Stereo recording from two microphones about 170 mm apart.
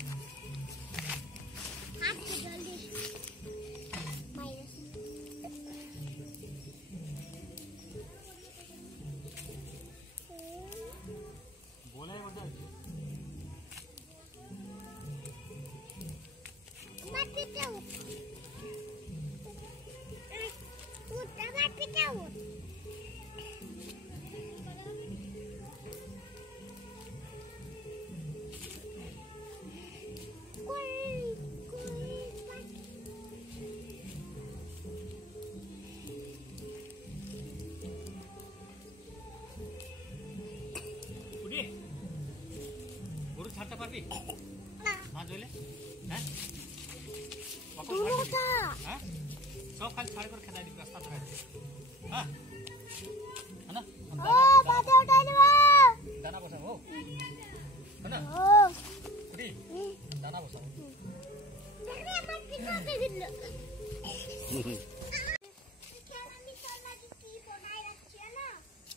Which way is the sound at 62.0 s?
5° right (ahead or behind).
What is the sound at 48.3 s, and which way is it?
Speech, 15° left (ahead or behind).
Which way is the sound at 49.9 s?
10° right (ahead or behind).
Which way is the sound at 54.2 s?
15° left (ahead or behind).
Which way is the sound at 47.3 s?
10° left (ahead or behind).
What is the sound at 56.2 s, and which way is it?
Sizzle, 55° right (ahead or behind).